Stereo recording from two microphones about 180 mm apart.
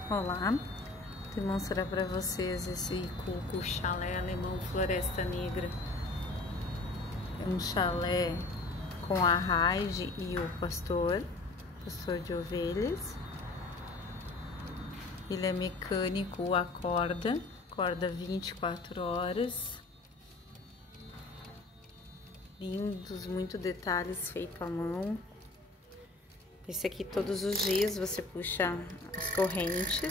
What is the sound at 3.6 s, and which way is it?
A woman's voice, 40° left (ahead or behind).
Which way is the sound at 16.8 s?
35° left (ahead or behind).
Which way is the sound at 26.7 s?
Centre (ahead or behind).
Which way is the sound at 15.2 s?
20° left (ahead or behind).